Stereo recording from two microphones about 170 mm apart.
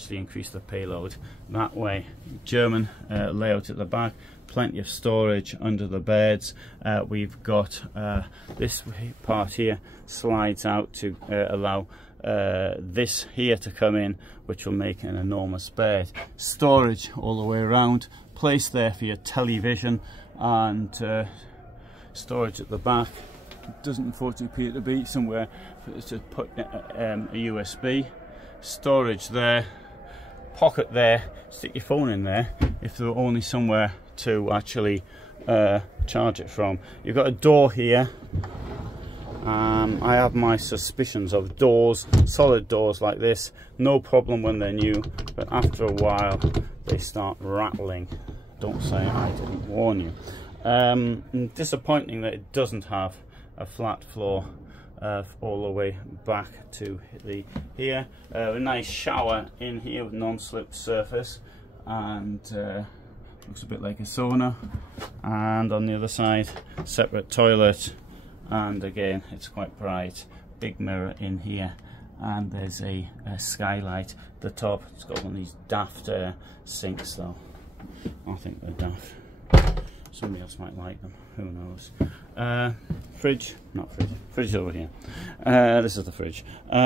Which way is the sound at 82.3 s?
Centre (ahead or behind).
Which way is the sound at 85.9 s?
30° right (ahead or behind).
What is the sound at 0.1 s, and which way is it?
Speech, 10° right (ahead or behind).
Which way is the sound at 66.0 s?
50° right (ahead or behind).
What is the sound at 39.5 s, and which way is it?
Speech, 30° right (ahead or behind).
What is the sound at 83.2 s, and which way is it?
Speech, 15° right (ahead or behind).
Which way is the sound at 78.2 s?
45° right (ahead or behind).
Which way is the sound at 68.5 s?
20° right (ahead or behind).